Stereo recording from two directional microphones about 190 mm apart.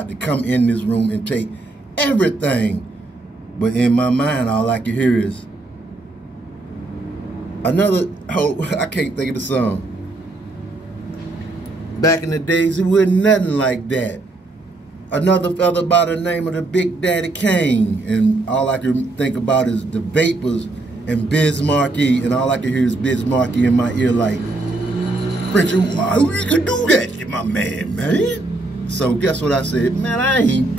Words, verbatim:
to come in this room and take everything. But in my mind, all I can hear is another, oh, I can't think of the song. Back in the days, it wasn't nothing like that. Another fella by the name of the Big Daddy Kane. And all I can think about is the Vapors and Biz Markie. And all I can hear is Biz Markie in my ear like, French, how you can do that to my man, man? So guess what I said? Man, I ain't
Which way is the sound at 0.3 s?
10° left (ahead or behind).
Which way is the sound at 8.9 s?
5° left (ahead or behind).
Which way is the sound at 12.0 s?
15° left (ahead or behind).